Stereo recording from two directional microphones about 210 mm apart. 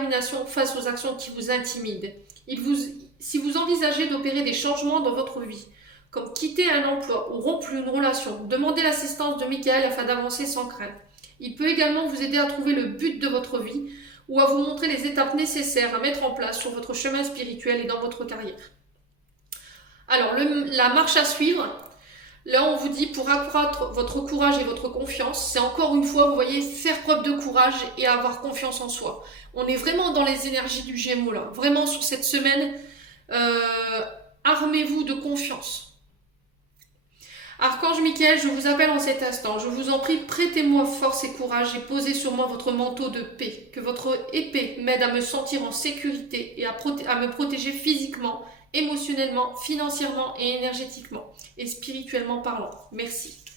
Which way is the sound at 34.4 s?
45° right (ahead or behind).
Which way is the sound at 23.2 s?
45° right (ahead or behind).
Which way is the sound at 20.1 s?
45° right (ahead or behind).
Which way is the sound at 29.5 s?
45° right (ahead or behind).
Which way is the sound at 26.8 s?
50° right (ahead or behind).